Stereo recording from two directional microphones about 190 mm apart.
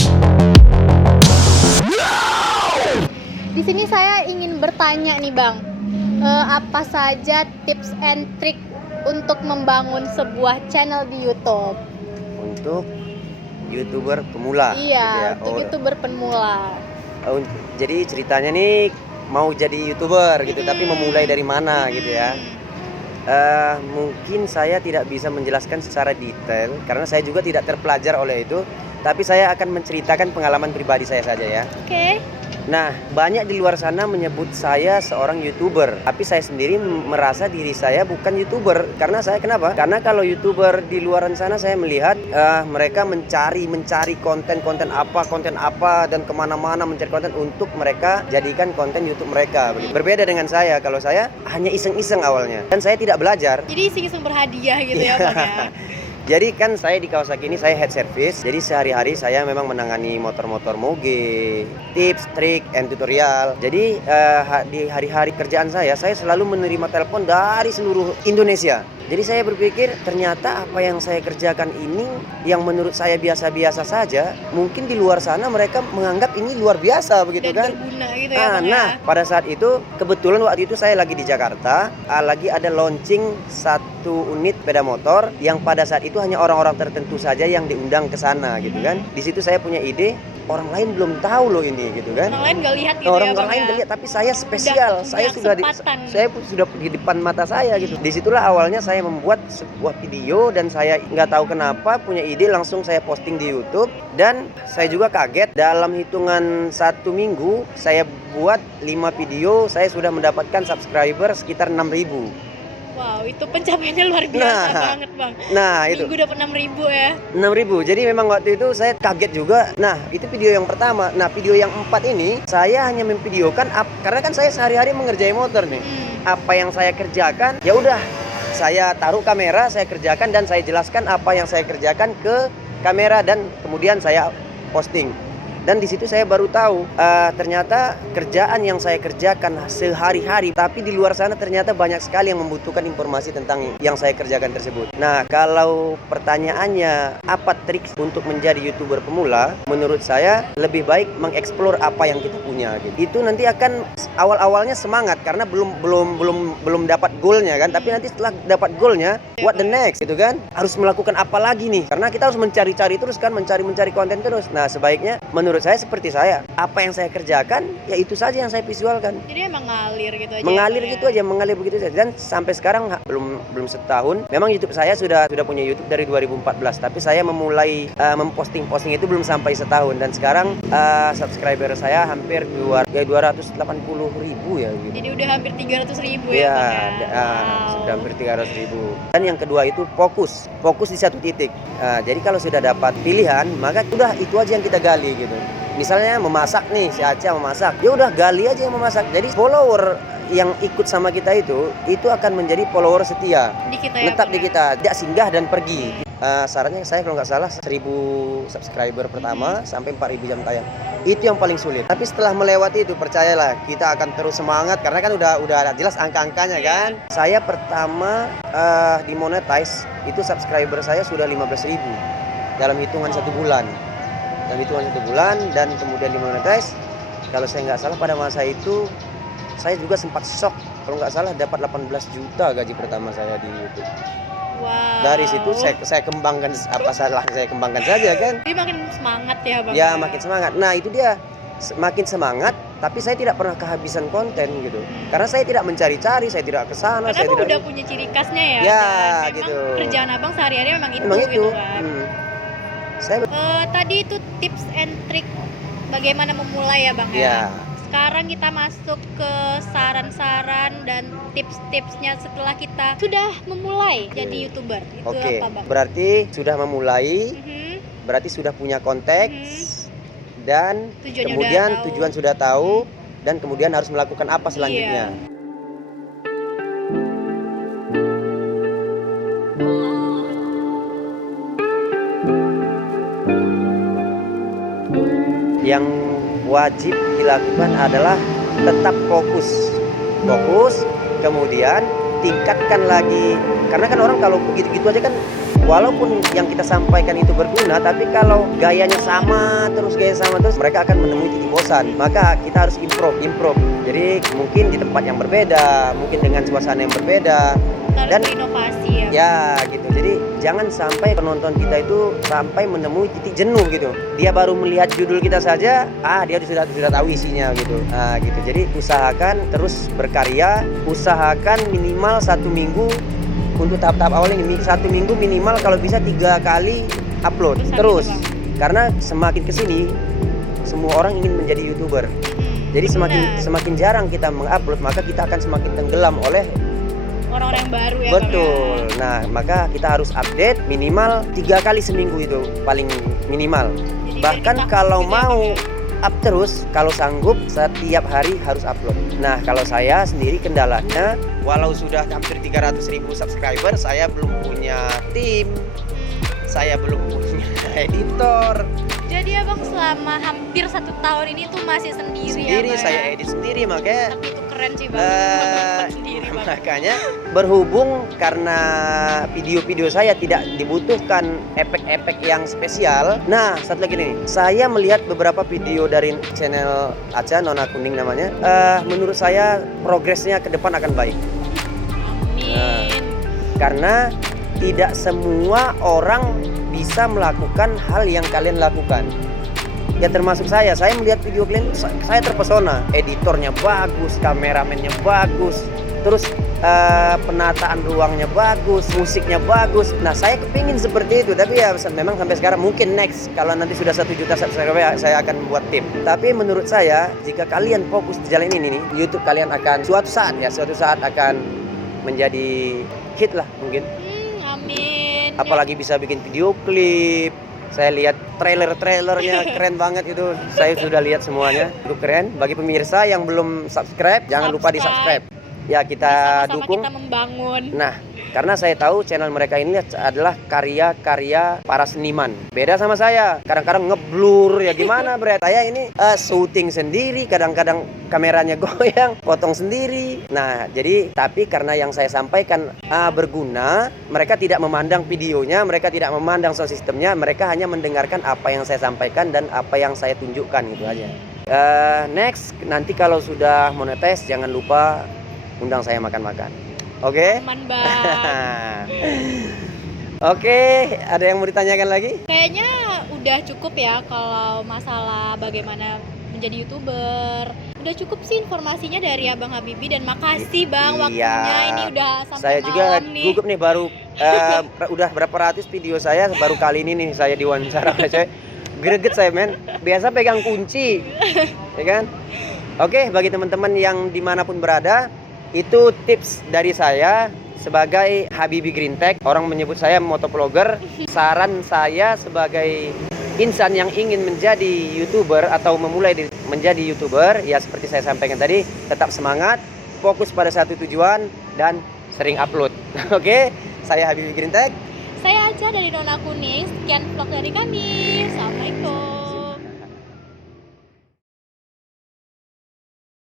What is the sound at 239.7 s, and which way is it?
Speech, 15° right (ahead or behind).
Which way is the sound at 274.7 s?
40° right (ahead or behind).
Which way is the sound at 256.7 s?
45° right (ahead or behind).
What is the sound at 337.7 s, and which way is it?
Speech, 40° right (ahead or behind).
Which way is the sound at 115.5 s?
15° right (ahead or behind).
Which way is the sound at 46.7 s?
10° right (ahead or behind).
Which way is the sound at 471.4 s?
35° right (ahead or behind).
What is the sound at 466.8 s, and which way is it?
Speech, 25° right (ahead or behind).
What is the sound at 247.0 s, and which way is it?
Speech, 35° right (ahead or behind).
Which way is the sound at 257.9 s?
40° right (ahead or behind).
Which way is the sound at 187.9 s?
10° right (ahead or behind).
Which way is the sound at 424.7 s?
35° right (ahead or behind).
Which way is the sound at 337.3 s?
35° right (ahead or behind).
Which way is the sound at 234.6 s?
40° right (ahead or behind).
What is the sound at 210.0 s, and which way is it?
Speech, 20° right (ahead or behind).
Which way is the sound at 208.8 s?
20° right (ahead or behind).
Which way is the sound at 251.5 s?
40° right (ahead or behind).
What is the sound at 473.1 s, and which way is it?
Music, 35° right (ahead or behind).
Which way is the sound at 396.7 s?
15° right (ahead or behind).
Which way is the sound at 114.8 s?
40° right (ahead or behind).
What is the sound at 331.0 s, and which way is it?
Speech, 15° right (ahead or behind).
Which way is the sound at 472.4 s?
10° right (ahead or behind).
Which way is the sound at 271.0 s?
40° right (ahead or behind).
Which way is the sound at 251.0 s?
15° right (ahead or behind).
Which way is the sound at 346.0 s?
15° right (ahead or behind).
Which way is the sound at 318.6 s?
15° right (ahead or behind).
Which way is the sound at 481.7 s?
10° right (ahead or behind).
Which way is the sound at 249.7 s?
35° right (ahead or behind).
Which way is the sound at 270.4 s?
15° right (ahead or behind).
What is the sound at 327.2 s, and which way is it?
Speech, 15° right (ahead or behind).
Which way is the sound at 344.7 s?
15° right (ahead or behind).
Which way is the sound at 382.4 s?
30° right (ahead or behind).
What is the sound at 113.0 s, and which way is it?
Speech, 35° right (ahead or behind).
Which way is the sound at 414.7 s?
30° right (ahead or behind).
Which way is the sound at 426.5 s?
35° right (ahead or behind).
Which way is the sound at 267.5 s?
40° right (ahead or behind).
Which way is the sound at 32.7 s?
10° right (ahead or behind).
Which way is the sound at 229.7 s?
15° right (ahead or behind).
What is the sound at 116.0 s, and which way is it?
Speech, 35° right (ahead or behind).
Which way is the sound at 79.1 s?
10° right (ahead or behind).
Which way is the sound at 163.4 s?
15° right (ahead or behind).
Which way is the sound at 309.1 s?
15° right (ahead or behind).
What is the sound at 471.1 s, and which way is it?
Speech, 15° right (ahead or behind).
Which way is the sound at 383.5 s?
15° right (ahead or behind).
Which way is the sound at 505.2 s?
30° right (ahead or behind).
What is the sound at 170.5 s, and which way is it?
Speech, 15° right (ahead or behind).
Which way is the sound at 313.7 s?
15° right (ahead or behind).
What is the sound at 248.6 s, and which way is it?
Speech, 20° right (ahead or behind).